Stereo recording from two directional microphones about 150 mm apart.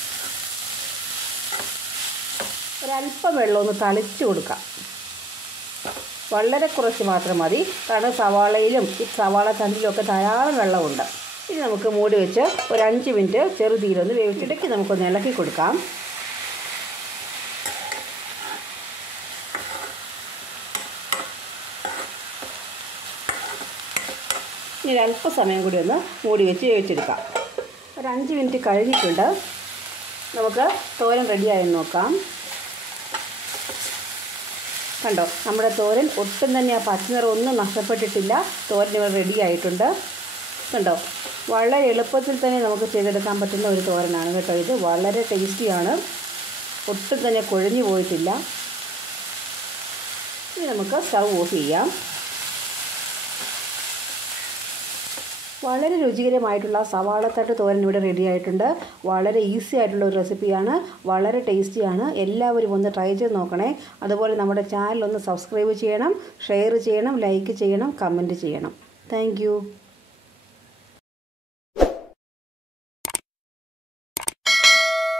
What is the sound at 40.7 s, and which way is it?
Speech, 30° right (ahead or behind).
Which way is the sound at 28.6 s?
15° right (ahead or behind).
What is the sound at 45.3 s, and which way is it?
Stir, 25° right (ahead or behind).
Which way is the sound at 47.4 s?
25° right (ahead or behind).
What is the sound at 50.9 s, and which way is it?
Speech, 30° right (ahead or behind).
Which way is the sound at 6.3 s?
20° right (ahead or behind).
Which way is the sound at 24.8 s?
45° right (ahead or behind).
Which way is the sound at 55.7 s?
25° right (ahead or behind).